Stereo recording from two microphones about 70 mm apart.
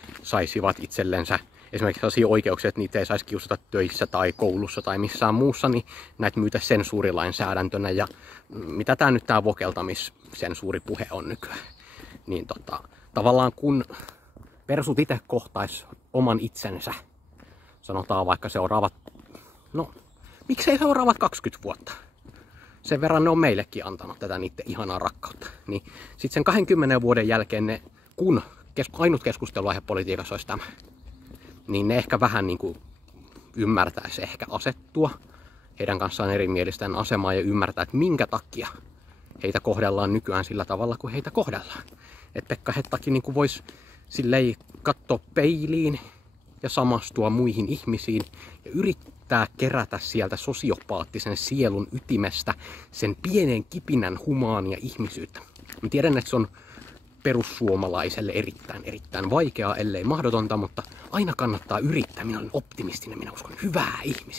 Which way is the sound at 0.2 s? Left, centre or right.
Right.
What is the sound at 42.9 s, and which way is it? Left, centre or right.
Speech, right.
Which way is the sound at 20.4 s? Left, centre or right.
Right.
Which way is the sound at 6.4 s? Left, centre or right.
Right.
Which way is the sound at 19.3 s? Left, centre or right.
Right.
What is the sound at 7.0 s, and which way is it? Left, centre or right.
Speech, centre.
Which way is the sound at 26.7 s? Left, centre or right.
Right.